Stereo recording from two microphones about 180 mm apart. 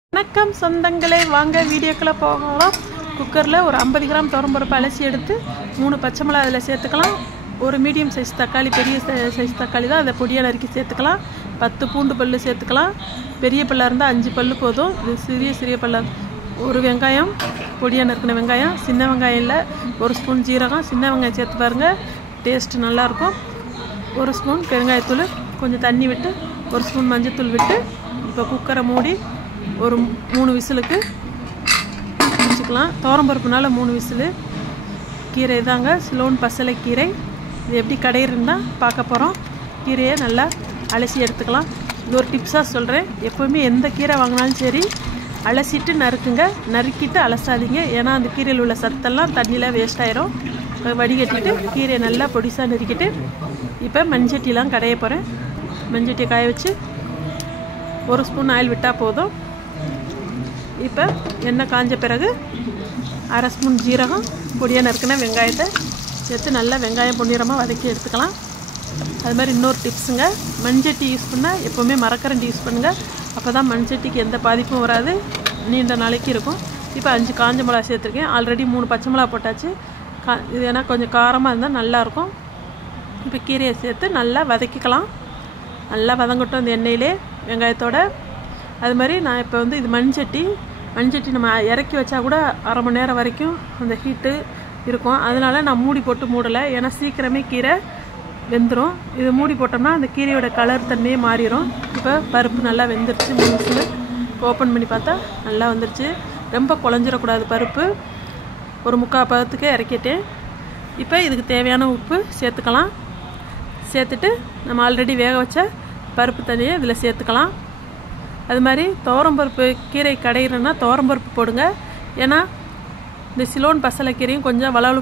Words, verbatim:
வணக்கம் சொந்தங்களே, வாங்க வீடியோக்குள்ள போகலாம். குக்கரில் ஒரு ஐம்பது கிராம் துவரம்பருப்பு அலசி எடுத்து மூணு பச்சை மிளகாய் அதில் சேர்த்துக்கலாம். ஒரு மீடியம் சைஸ் தக்காளி, பெரிய சைஸ் தக்காளி தான், அதை பொடியாக நறுக்கி சேர்த்துக்கலாம். பத்து பூண்டு பல் சேர்த்துக்கலாம். பெரிய பல்லாக இருந்தால் அஞ்சு பல் போதும். இது சிறிய சிறிய பல்லாக ஒரு வெங்காயம், பொடியாக நறுக்கின வெங்காயம், சின்ன வெங்காயம் இல்லை, ஒரு ஸ்பூன் ஜீரகம், சின்ன வெங்காயம் சேர்த்து பாருங்கள், டேஸ்ட்டு நல்லாயிருக்கும். ஒரு ஸ்பூன் பெருங்காயத்தூள், கொஞ்சம் தண்ணி விட்டு ஒரு ஸ்பூன் மஞ்சத்தூள் விட்டு இப்போ குக்கரை மூடி ஒரு மூணு விசிலுக்கு வச்சுக்கலாம். துவரம்பருப்புனால மூணு விசிலு. கீரை தாங்க, சிலோன் பசலை கீரை. இது எப்படி கடையிறதுன்னா பார்க்க போகிறோம். கீரையை நல்லா அலசி எடுத்துக்கலாம். இது ஒரு டிப்ஸாக சொல்கிறேன். எப்போவுமே எந்த கீரை வாங்கினாலும் சரி, அலசிட்டு நறுக்குங்க, நறுக்கிட்டு அலசாதீங்க. ஏன்னா அந்த கீரையில் உள்ள சத்தெல்லாம் தண்ணியில் வேஸ்ட் ஆயிரும். வடிகட்டிட்டு கீரையை நல்லா பொடிசாக நறுக்கிட்டு இப்போ மண்சட்டிலாம் கடைய போகிறேன். மண்சட்டியை காய வச்சு ஒரு ஸ்பூன் ஆயில் விட்டால் போதும். இப்போ எண்ணெய் காஞ்ச பிறகு அரை ஸ்பூன் ஜீரகம், பொடியாக நறுக்கின வெங்காயத்தை சேர்த்து நல்லா வெங்காயம் பொன்னிறமாக வதக்கி எடுத்துக்கலாம். அது மாதிரி இன்னொரு டிப்ஸுங்க, மண்சட்டி யூஸ் பண்ணால் எப்போவுமே மரக்கரண்டி யூஸ் பண்ணுங்கள். அப்போ தான் மண்சட்டிக்கு எந்த பாதிப்பும் வராது, நீண்ட நாளைக்கு இருக்கும். இப்போ அஞ்சு காஞ்ச மிளகா சேர்த்துருக்கேன். ஆல்ரெடி மூணு பச்சை மிளகா போட்டாச்சு. கா இது ஏன்னா கொஞ்சம் காரமாக இருந்தால் நல்லாயிருக்கும். இப்போ கீரையை சேர்த்து நல்லா வதக்கிக்கலாம். நல்லா வதங்கட்டும் இந்த எண்ணெயிலே வெங்காயத்தோட. அது மாதிரி நான் இப்போ வந்து இது மண்சட்டி மண்சட்டி நம்ம இறக்கி வச்சா கூட அரை மணி நேரம் வரைக்கும் அந்த ஹீட்டு இருக்கும். அதனால் நான் மூடி போட்டு மூடலை, ஏன்னா சீக்கிரமே கீரை வெந்துடும். இது மூடி போட்டோம்னா அந்த கீரையோட கலர் தன்மையே மாறிடும். இப்போ பருப்பு நல்லா வெந்துருச்சு. மூணு விசில் ஓப்பன் பண்ணி பார்த்தா நல்லா வந்துருச்சு. ரொம்ப குழஞ்சிடக்கூடாது பருப்பு. ஒரு முக்கால் பதத்துக்கு இறக்கிட்டேன். இப்போ இதுக்கு தேவையான உப்பு சேர்த்துக்கலாம். சேர்த்துட்டு நம்ம ஆல்ரெடி வேக வச்ச பருப்பு தண்ணியை இதில் சேர்த்துக்கலாம். அது மாதிரி துவரம்பருப்பு கீரை கடையிறன்னா துவரம்பருப்பு போடுங்க. ஏன்னா இந்த சிலோன் பசலை கீரையும் கொஞ்சம் வளவளு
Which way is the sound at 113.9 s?
10° right (ahead or behind).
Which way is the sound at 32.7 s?
20° right (ahead or behind).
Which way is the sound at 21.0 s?
15° right (ahead or behind).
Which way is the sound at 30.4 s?
15° right (ahead or behind).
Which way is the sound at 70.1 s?
15° right (ahead or behind).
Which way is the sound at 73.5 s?
15° right (ahead or behind).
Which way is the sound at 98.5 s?
10° right (ahead or behind).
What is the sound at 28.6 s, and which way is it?
Speech, 15° right (ahead or behind).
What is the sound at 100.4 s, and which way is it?
Speech, 10° left (ahead or behind).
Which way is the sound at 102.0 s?
10° right (ahead or behind).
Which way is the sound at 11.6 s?
20° right (ahead or behind).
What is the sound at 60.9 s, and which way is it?
Speech, 15° right (ahead or behind).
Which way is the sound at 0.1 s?
25° right (ahead or behind).